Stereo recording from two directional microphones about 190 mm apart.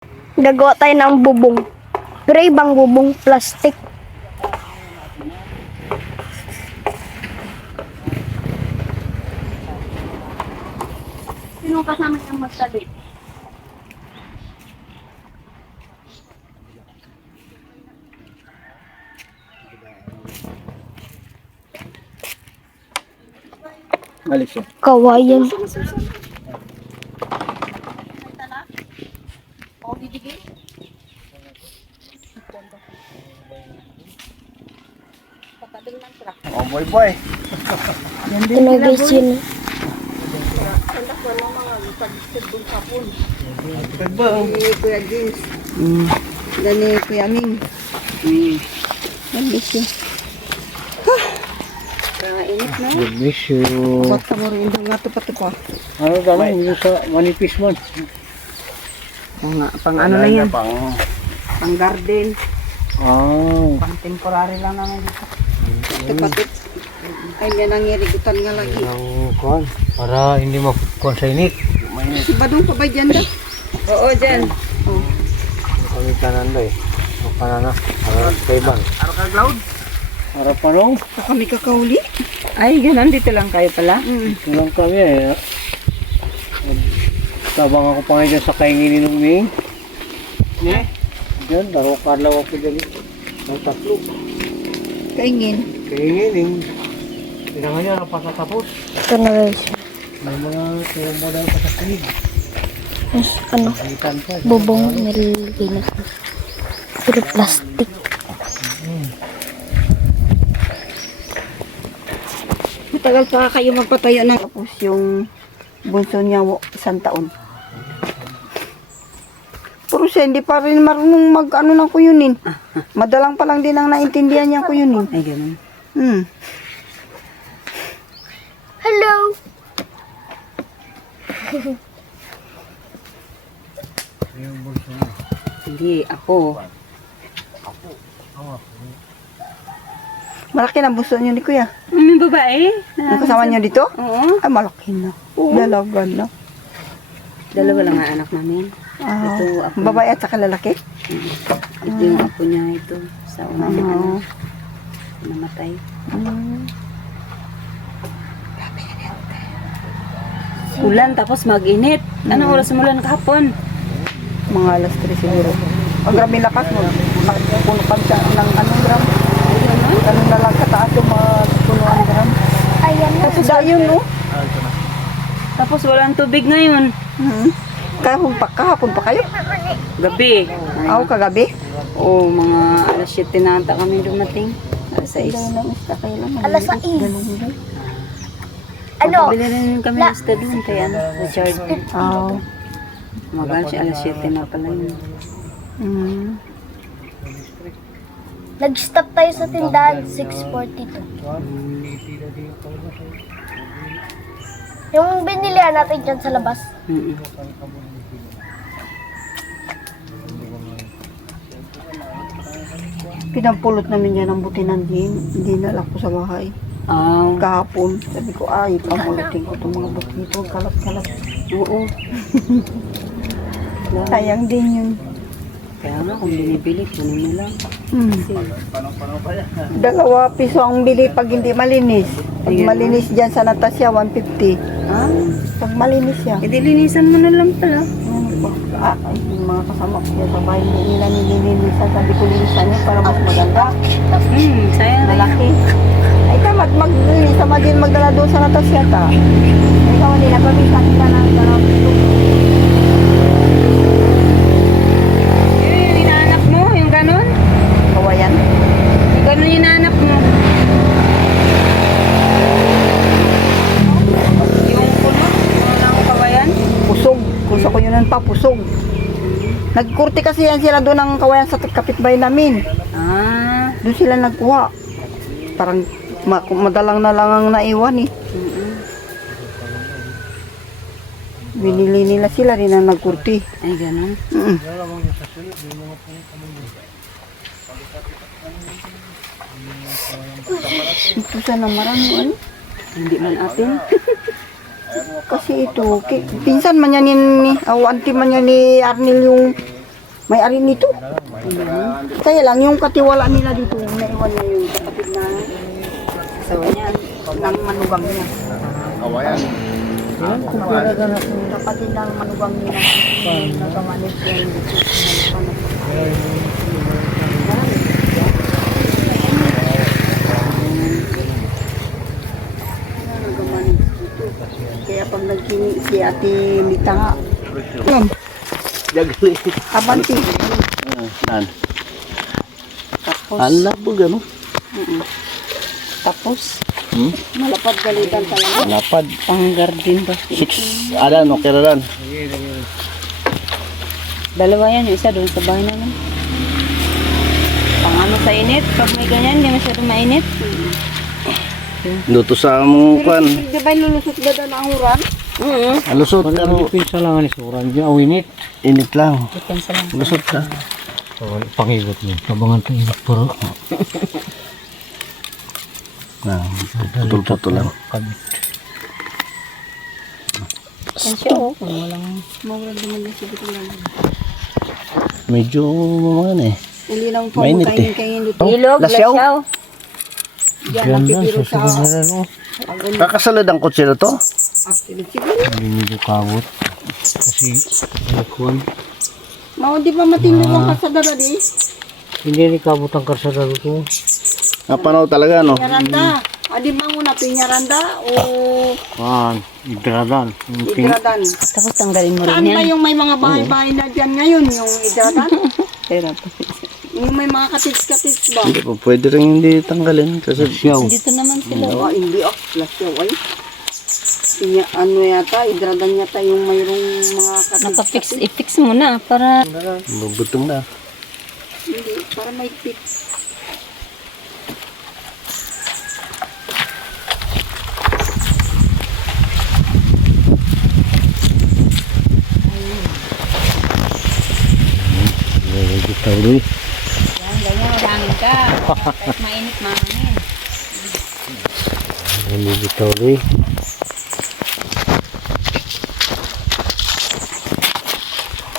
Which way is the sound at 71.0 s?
5° right (ahead or behind).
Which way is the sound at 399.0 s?
Centre (ahead or behind).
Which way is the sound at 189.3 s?
40° left (ahead or behind).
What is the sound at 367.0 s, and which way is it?
Speech, 15° left (ahead or behind).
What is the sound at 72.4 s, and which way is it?
Speech, 50° left (ahead or behind).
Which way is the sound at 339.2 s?
35° left (ahead or behind).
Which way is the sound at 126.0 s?
20° left (ahead or behind).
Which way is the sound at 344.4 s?
35° left (ahead or behind).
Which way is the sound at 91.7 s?
50° left (ahead or behind).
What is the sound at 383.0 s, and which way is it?
Speech, 10° right (ahead or behind).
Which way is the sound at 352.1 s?
25° right (ahead or behind).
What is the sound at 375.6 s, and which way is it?
Mantra, 15° right (ahead or behind).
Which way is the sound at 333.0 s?
30° left (ahead or behind).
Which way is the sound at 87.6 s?
50° left (ahead or behind).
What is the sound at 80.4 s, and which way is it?
Speech, 50° left (ahead or behind).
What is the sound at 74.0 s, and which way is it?
Speech, 65° right (ahead or behind).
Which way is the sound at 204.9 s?
10° right (ahead or behind).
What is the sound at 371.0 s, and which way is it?
Speech, centre (ahead or behind).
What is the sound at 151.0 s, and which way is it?
Speech, 60° left (ahead or behind).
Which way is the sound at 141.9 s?
45° left (ahead or behind).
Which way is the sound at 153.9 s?
30° left (ahead or behind).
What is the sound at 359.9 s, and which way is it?
Mantra, 5° right (ahead or behind).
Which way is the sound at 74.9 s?
35° left (ahead or behind).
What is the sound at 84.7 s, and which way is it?
Speech, 45° left (ahead or behind).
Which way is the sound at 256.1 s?
50° left (ahead or behind).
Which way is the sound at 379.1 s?
5° left (ahead or behind).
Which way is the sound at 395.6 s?
20° left (ahead or behind).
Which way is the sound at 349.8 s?
35° left (ahead or behind).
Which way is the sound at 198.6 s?
10° right (ahead or behind).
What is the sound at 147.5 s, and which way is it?
Speech, 45° left (ahead or behind).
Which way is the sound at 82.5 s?
60° right (ahead or behind).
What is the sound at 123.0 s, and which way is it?
Speech, 15° left (ahead or behind).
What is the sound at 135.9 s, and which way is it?
Speech, 45° left (ahead or behind).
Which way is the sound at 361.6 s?
20° left (ahead or behind).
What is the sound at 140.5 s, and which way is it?
Speech, 10° left (ahead or behind).